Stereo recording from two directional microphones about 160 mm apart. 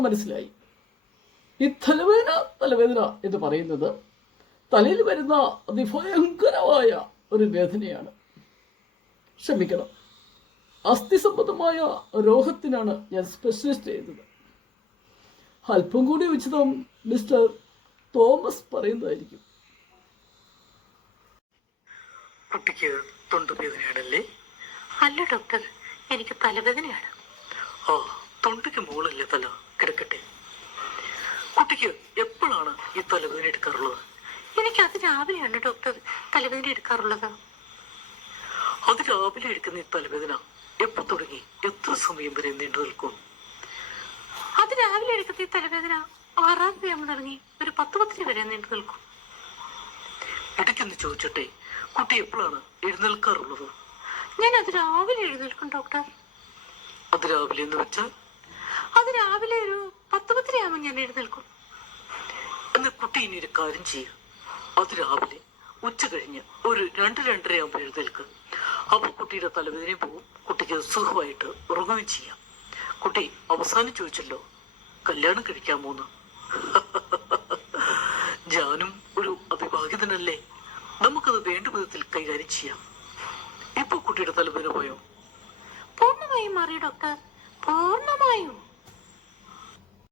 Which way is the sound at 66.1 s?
50° right (ahead or behind).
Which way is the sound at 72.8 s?
50° right (ahead or behind).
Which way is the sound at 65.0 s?
30° right (ahead or behind).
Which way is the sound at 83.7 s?
45° right (ahead or behind).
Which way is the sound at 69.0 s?
40° right (ahead or behind).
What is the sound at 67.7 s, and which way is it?
Radio, 45° right (ahead or behind).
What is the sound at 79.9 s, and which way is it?
Speech, 50° right (ahead or behind).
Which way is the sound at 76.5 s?
50° right (ahead or behind).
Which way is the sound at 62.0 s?
50° right (ahead or behind).